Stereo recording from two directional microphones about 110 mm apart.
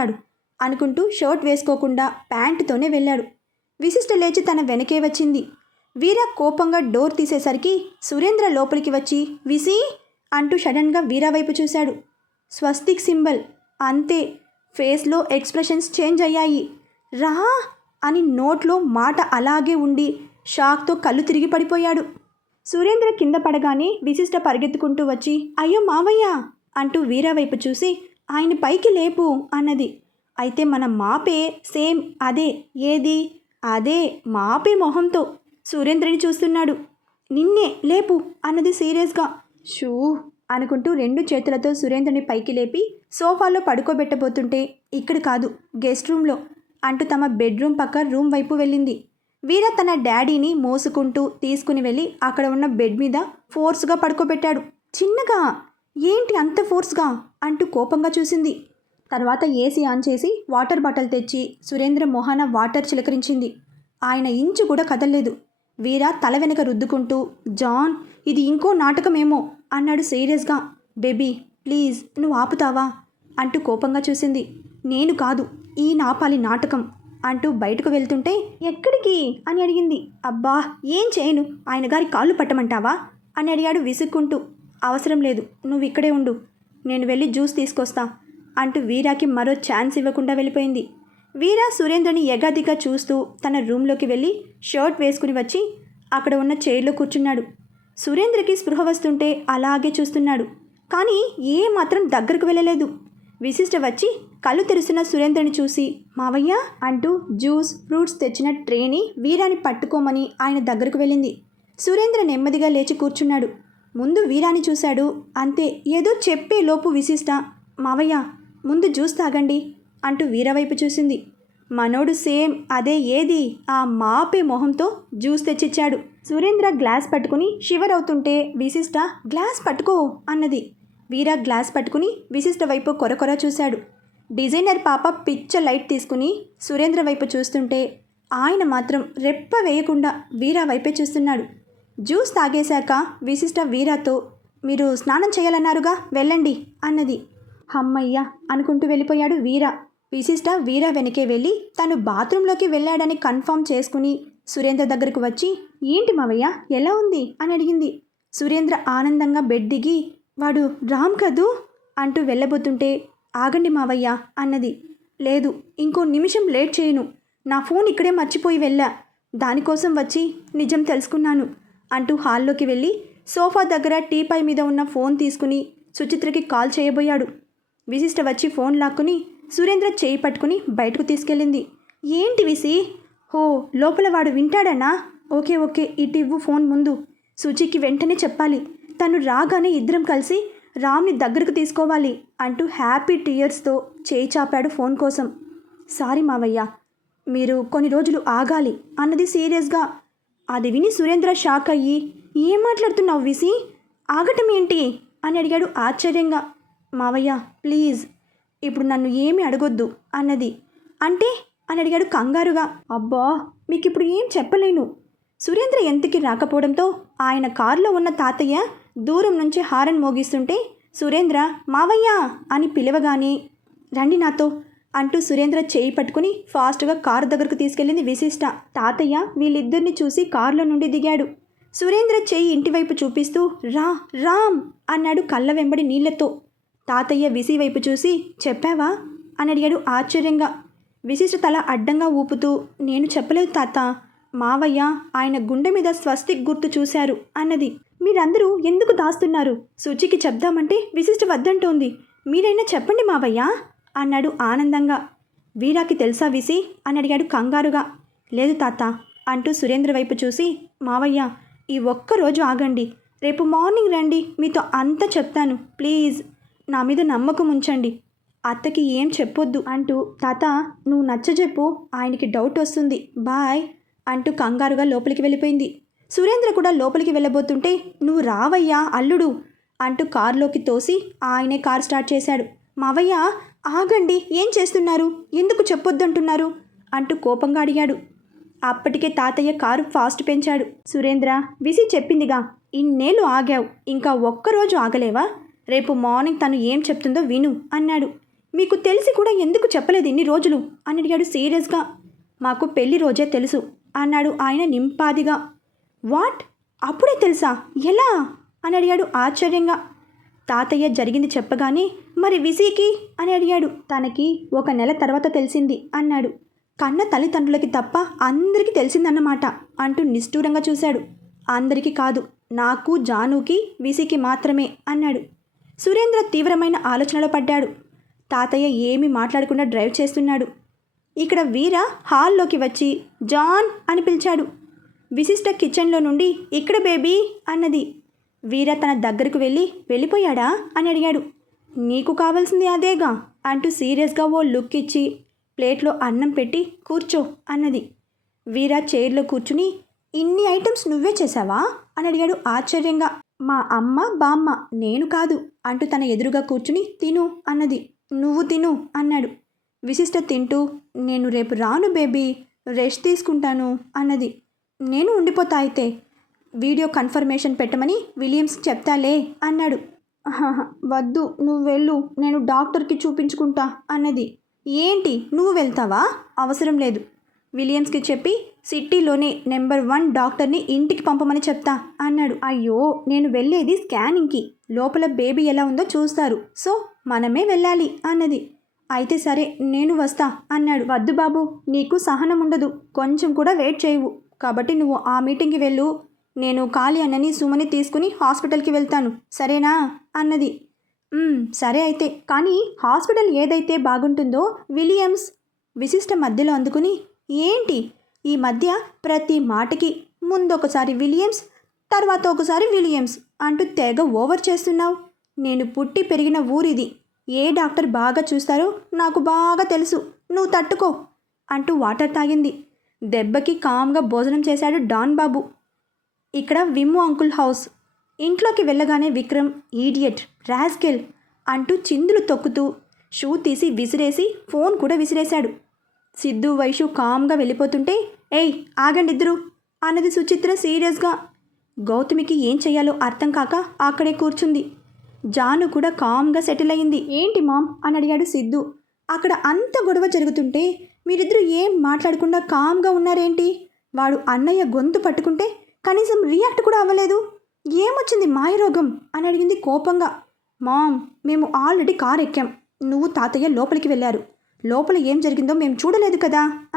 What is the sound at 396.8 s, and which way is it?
Speech, 25° left (ahead or behind).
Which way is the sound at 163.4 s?
25° left (ahead or behind).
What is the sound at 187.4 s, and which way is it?
A woman's voice, 25° left (ahead or behind).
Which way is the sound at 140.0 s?
25° left (ahead or behind).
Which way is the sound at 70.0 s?
30° left (ahead or behind).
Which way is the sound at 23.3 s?
20° left (ahead or behind).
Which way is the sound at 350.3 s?
30° left (ahead or behind).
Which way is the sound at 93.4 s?
15° left (ahead or behind).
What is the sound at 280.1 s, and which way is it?
A woman's voice, 25° left (ahead or behind).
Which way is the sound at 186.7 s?
20° left (ahead or behind).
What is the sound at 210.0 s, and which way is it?
A woman's voice, 20° left (ahead or behind).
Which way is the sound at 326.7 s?
20° left (ahead or behind).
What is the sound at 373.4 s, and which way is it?
A woman's voice, 35° left (ahead or behind).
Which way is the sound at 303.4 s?
15° left (ahead or behind).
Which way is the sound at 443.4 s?
20° left (ahead or behind).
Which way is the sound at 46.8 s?
25° left (ahead or behind).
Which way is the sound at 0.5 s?
30° left (ahead or behind).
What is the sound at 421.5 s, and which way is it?
Speech, 20° left (ahead or behind).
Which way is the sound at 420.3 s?
30° left (ahead or behind).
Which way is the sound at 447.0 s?
35° left (ahead or behind).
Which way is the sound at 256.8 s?
20° left (ahead or behind).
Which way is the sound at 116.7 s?
25° left (ahead or behind).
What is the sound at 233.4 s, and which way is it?
A woman's voice, 20° left (ahead or behind).